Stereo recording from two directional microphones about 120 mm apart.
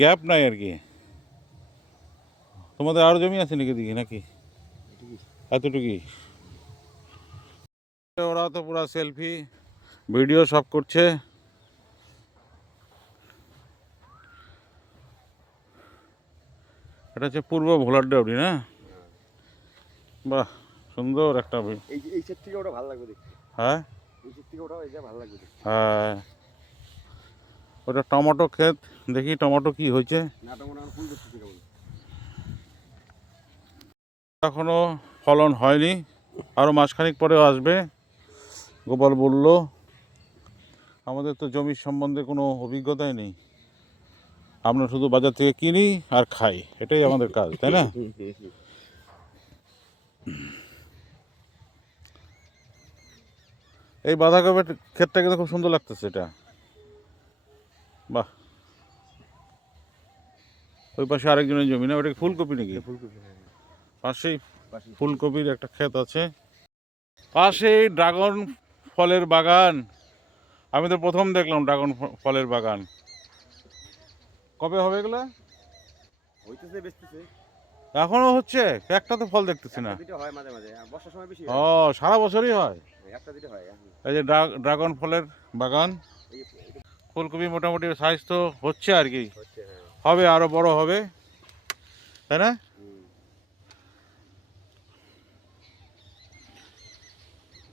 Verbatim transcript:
Gap নাই আর কি। তোমাদের আরো জমি আছে নাকি দিকে নাকি? এতটুকুই। ওরা তো পুরা সেলফি ভিডিও সব করছে। এটা হচ্ছে পূর্ব ভোলার ডাবরি না? বাহ, সুন্দর একটা। এই সেট থেকে ওটা ভালো লাগবে দেখতে। হ্যাঁ, এই সেট থেকে ওটা এই যে ভালো লাগবে দেখতে। হ্যাঁ, ওটা টমেটো ক্ষেত। দেখি টমেটো কি হয়েছে। না, টমেটো ফুল করতেছে কেবল, এখনো ফলন হয়নি, আরও মাসখানিক পরেও আসবে গোপাল বলল। আমাদের তো জমির সম্বন্ধে কোনো অভিজ্ঞতাই নেই, আমরা শুধু বাজার থেকে কিনি আর খাই, এটাই আমাদের কাজ, তাই না? এই বাঁধাকপির ক্ষেতটা কিন্তু খুব সুন্দর লাগতেছে এটা। বাহ, ওই পাশে আরেকজনের জমি না? ওটা ফুলকপি নাকি? ফুলকপি, পাশেই ফুলকপির একটা ক্ষেত আছে, পাশেই ড্রাগন ফলের বাগান। আমি তো প্রথম দেখলাম ড্রাগন ফলের বাগান। কবে হবে এগুলা? হইতেছে, বেচতেছে, এখনো হচ্ছে। একটা তো ফল দেখতেছি না। হয় মাঝে মাঝে, বর্ষার সময় বেশি হয়। ও, সারা বছরই হয়? একটা দুটো হয়। এই যে ড্রাগন ফলের বাগান। ফুলকপি মোটামুটি সাইজ তো হচ্ছে আর কি, হবে আরো বড় হবে, তাই না?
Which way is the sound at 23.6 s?
30° left (ahead or behind).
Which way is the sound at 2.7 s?
40° left (ahead or behind).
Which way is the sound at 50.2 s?
45° left (ahead or behind).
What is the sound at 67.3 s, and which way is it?
Speech, 10° right (ahead or behind).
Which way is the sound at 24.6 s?
20° right (ahead or behind).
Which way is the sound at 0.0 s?
45° left (ahead or behind).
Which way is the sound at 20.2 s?
25° left (ahead or behind).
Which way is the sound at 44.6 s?
35° left (ahead or behind).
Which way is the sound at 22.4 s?
5° right (ahead or behind).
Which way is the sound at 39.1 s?
30° left (ahead or behind).